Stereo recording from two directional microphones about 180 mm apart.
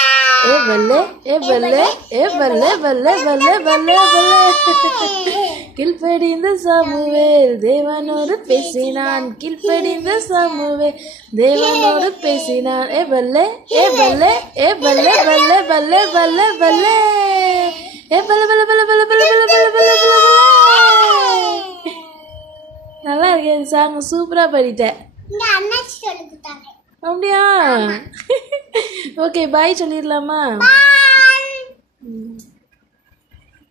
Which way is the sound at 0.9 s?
25° right (ahead or behind).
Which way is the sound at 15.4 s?
25° right (ahead or behind).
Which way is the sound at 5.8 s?
25° right (ahead or behind).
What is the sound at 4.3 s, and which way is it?
Speech, 10° left (ahead or behind).